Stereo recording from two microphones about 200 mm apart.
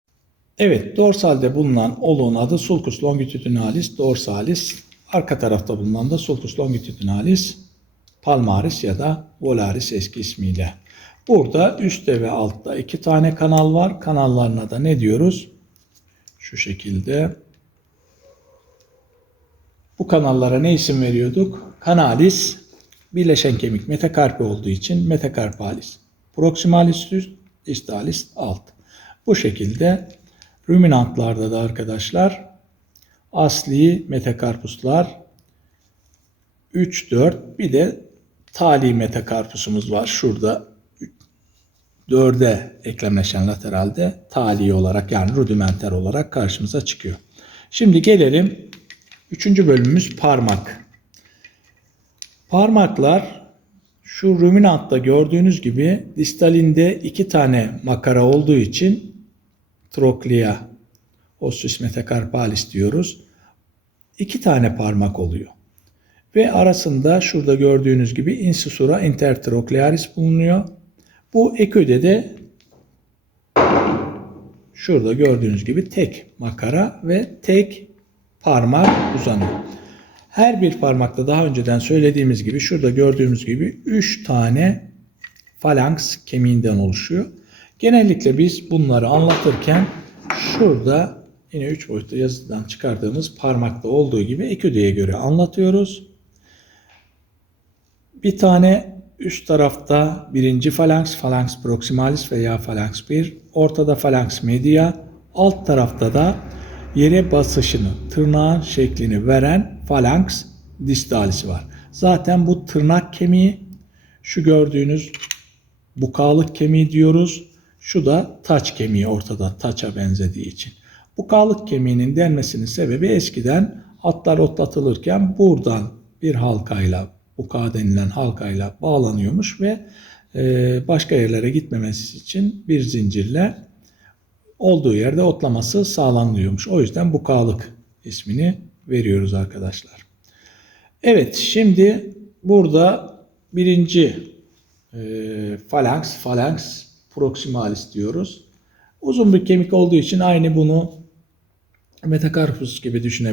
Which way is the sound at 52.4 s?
40° right (ahead or behind).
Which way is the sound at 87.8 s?
50° right (ahead or behind).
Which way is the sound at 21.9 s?
35° right (ahead or behind).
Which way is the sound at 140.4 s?
90° right.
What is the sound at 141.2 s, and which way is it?
A man's voice, 90° right.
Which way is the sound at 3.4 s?
65° right (ahead or behind).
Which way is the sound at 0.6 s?
40° right (ahead or behind).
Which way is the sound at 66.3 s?
40° right (ahead or behind).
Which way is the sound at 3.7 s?
40° right (ahead or behind).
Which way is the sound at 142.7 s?
90° right.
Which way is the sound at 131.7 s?
35° right (ahead or behind).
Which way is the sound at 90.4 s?
55° right (ahead or behind).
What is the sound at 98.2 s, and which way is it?
Speech, 35° right (ahead or behind).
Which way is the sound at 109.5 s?
35° right (ahead or behind).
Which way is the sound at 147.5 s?
40° right (ahead or behind).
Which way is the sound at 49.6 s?
40° right (ahead or behind).